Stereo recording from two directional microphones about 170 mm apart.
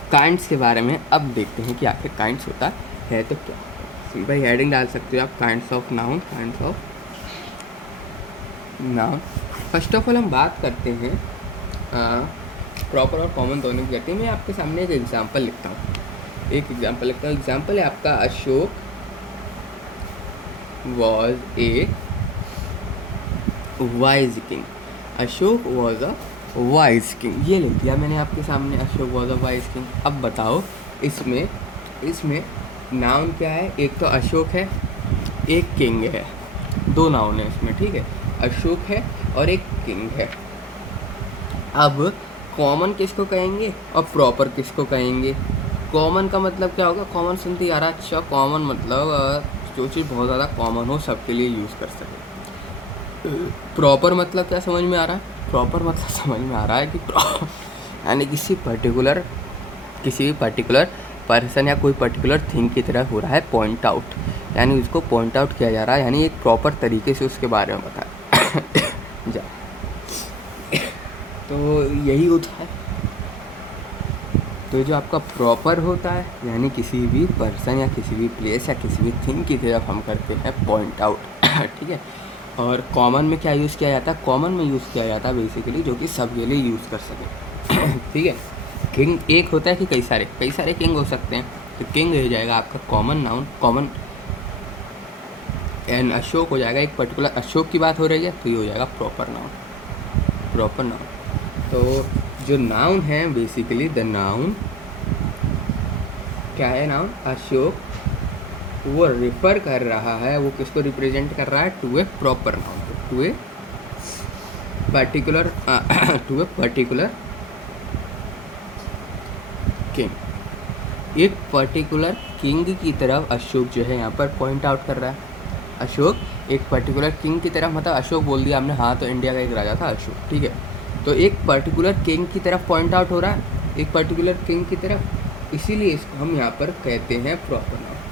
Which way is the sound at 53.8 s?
30° left (ahead or behind).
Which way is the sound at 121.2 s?
40° left (ahead or behind).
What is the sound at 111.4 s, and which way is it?
Speech, 45° left (ahead or behind).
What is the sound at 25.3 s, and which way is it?
Speech, 50° left (ahead or behind).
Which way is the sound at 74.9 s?
30° left (ahead or behind).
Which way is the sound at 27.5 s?
35° left (ahead or behind).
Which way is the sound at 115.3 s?
45° left (ahead or behind).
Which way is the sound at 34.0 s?
55° left (ahead or behind).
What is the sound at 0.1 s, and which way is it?
Speech, 40° left (ahead or behind).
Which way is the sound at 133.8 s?
30° left (ahead or behind).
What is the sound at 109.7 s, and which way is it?
Speech, 45° left (ahead or behind).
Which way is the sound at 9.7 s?
65° left (ahead or behind).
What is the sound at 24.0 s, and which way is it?
Speech, 45° left (ahead or behind).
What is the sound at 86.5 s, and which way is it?
Speech, 20° left (ahead or behind).